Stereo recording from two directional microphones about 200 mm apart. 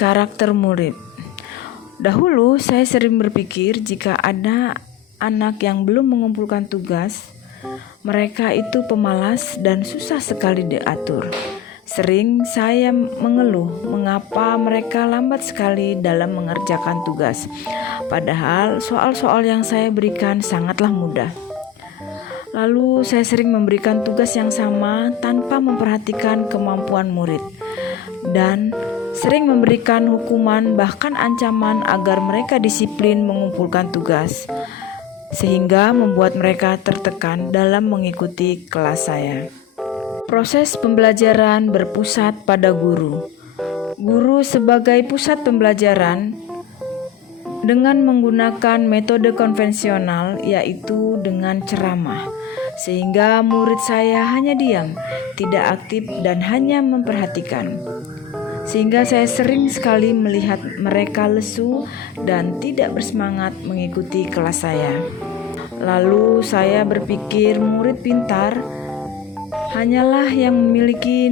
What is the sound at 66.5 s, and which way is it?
Speech, 55° left (ahead or behind).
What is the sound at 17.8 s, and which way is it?
A woman's voice, 55° left (ahead or behind).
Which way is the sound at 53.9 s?
55° left (ahead or behind).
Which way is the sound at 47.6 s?
55° left (ahead or behind).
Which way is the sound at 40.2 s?
55° left (ahead or behind).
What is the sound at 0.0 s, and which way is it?
A woman's voice, 55° left (ahead or behind).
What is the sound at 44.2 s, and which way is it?
Speech, 55° left (ahead or behind).